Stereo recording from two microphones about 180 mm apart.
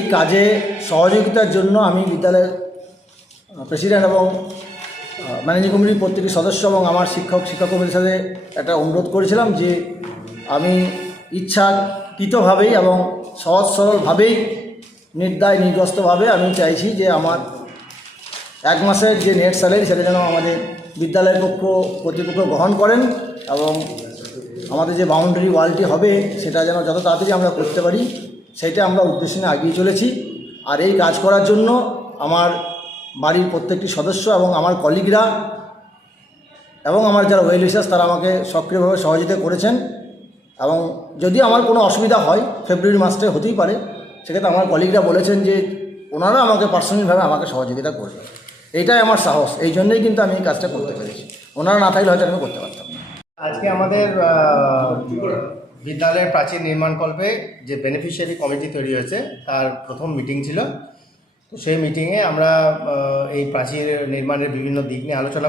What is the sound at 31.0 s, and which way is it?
A man's voice, 15° left (ahead or behind).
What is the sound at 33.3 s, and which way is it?
A man's voice, 35° left (ahead or behind).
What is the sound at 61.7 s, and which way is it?
A man's voice, 50° left (ahead or behind).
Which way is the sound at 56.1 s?
50° left (ahead or behind).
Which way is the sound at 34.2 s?
15° left (ahead or behind).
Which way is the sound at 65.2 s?
25° left (ahead or behind).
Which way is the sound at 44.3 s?
15° left (ahead or behind).